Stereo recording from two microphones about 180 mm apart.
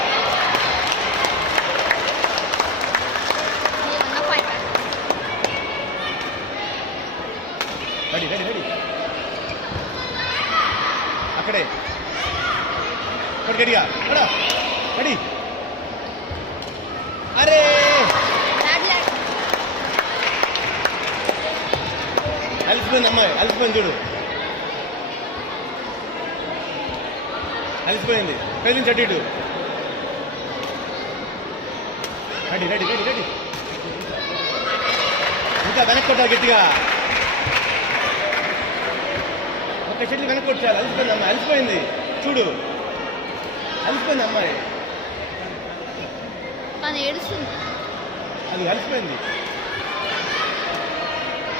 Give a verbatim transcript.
ready ready ready అక్కడే గట్టిగా అక్కడ రెడీ అరే అలిసిపోయింది అమ్మాయి అలిసిపోయింది చూడు అలిసిపోయింది కదిలించి అటు ఇటు రెడీ రెడీ రెడీ రెడీ ఇంకా వెనక్కి కొట్టాలి గట్టిగా ఒక చెట్లు వెనక్కి కొట్టాలి అలిసిపోయింది అమ్మాయి అలిసిపోయింది చూడు అలిసిపోయింది అమ్మాయి అది ఏడుస్తుంది అది అలిసిపోయింది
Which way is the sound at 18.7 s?
10° right (ahead or behind).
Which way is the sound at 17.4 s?
45° right (ahead or behind).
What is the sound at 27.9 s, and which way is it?
A man's voice, 50° right (ahead or behind).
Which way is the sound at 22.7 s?
50° right (ahead or behind).